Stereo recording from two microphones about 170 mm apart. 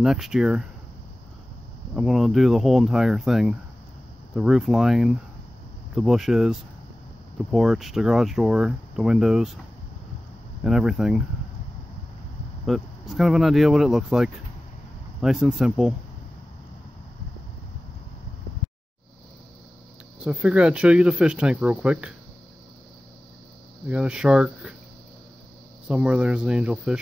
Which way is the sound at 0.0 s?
5° right (ahead or behind).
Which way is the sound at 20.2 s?
5° right (ahead or behind).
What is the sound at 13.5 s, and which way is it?
Speech, centre (ahead or behind).